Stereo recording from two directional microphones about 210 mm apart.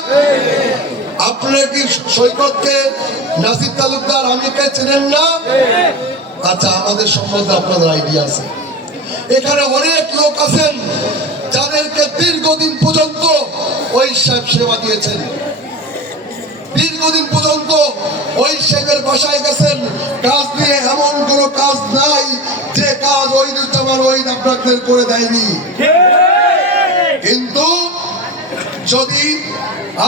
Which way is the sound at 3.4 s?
55° right (ahead or behind).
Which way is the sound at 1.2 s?
55° right (ahead or behind).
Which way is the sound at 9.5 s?
55° right (ahead or behind).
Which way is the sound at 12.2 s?
55° right (ahead or behind).